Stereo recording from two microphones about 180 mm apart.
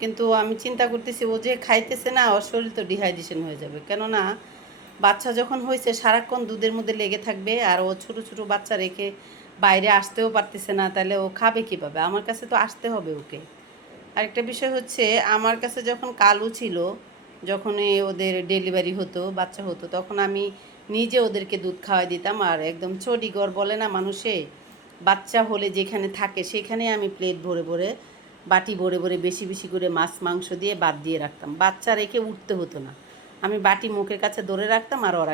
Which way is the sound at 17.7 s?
20° right (ahead or behind).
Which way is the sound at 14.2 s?
20° right (ahead or behind).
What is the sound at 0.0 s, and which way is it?
A woman's voice, 20° right (ahead or behind).